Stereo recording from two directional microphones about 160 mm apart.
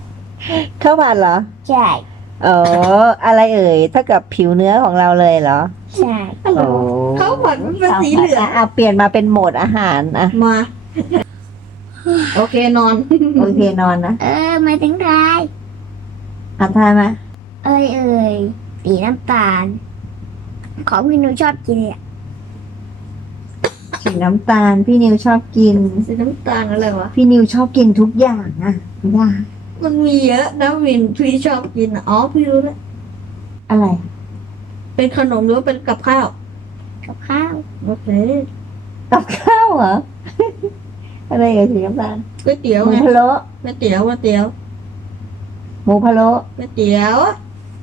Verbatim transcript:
ข้าวผัดเหรอใช่เอออะไรเอ่ยเท่ากับผิวเนื้อของเราเลยเหรอใช่โอ้ข้าวผัดมันเป็นสีเหลืองอ่ะเปลี่ยนมาเป็นโหมดอาหารอ่ะมาโอเคนอนโอเคนอนนะเออไม่ถึงทายทำทายไหมเอ้ยเอ้ยสีน้ำตาลของพี่นิวชอบกินอ่ะสีน้ำตาลพี่นิวชอบกินสีน้ำตาลอะไรวะพี่นิวชอบกินทุกอย่างนะว่ามันมีเยอะนะวินพี่ชอบกินอ๋อพี่รู้แล้วอะไรเป็นขนมหรือเป็นกับข้าวกับข้าวโอเคกับข้าวเหรออะไรอย่างสีน้ำตาลก๋วยเตี๋ยวไงหมูพะโล้ก๋วยเตี๋ยวก๋วยเตี๋ยวหมูพะโล้ก๋วยเตี๋ยว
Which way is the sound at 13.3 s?
5° left (ahead or behind).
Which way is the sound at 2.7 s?
Centre (ahead or behind).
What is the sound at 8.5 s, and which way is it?
A woman's voice, 20° left (ahead or behind).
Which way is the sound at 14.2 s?
60° right (ahead or behind).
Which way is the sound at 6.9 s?
Centre (ahead or behind).